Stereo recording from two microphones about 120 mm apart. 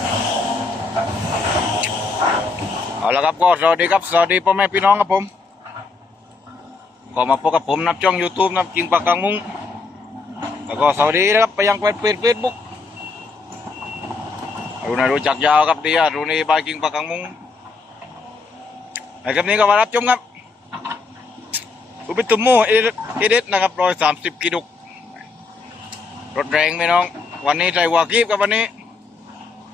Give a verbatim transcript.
เอาละครับก็สวัสดีครับสวัสดีพ่อแม่พี่น้องครับผมก็มาพบกับผมนับช่อง YouTube นับจริงปากกลางมุ้งแล้วก็สวัสดีนะครับไปยังแฟนเพจ Facebook รู้นะรู้จักยาวครับดีอ่ะรู้นี่บายจริงปากกลางมุ้งไอ้คลิปนี้ก็มารับชมครับอุปิตุโมเอเดสนะครับร้อยสามสิบกิโลรถแรงไหมน้องวันนี้ใจหัวกีบกับวันนี้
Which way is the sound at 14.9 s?
5° right (ahead or behind).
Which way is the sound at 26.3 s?
Centre (ahead or behind).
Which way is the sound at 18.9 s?
10° right (ahead or behind).